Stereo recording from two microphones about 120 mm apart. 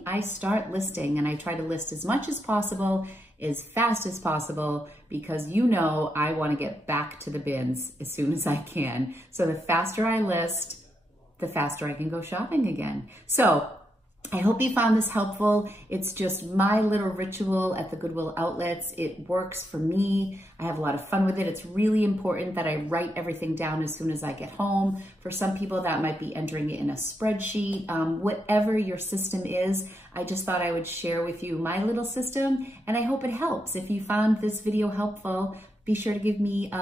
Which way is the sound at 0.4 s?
15° right (ahead or behind).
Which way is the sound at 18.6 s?
20° right (ahead or behind).